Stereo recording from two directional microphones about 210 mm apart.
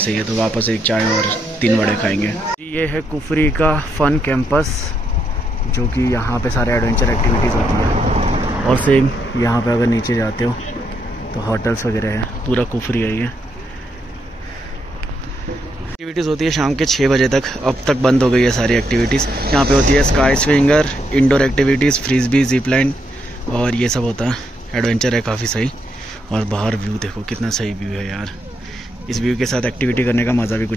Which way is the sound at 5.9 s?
15° left (ahead or behind).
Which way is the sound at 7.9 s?
30° right (ahead or behind).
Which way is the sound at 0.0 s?
5° left (ahead or behind).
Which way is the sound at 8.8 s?
10° left (ahead or behind).